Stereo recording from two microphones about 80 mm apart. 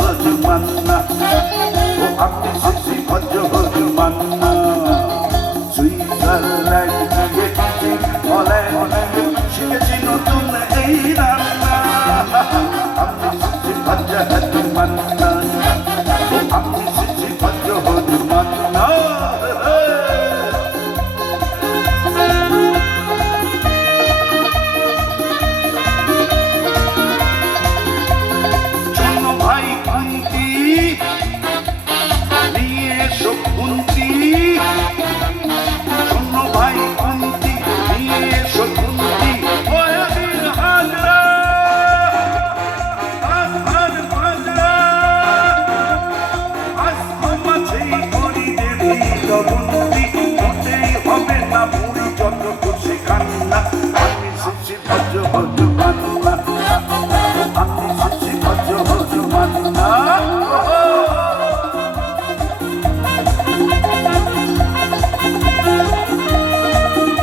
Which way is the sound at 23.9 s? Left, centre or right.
Left.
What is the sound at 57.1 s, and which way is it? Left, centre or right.
Music, left.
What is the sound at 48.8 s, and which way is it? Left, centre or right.
Music, left.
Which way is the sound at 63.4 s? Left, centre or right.
Left.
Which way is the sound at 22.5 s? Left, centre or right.
Left.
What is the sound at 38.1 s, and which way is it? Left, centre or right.
Music, left.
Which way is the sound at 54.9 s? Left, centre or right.
Left.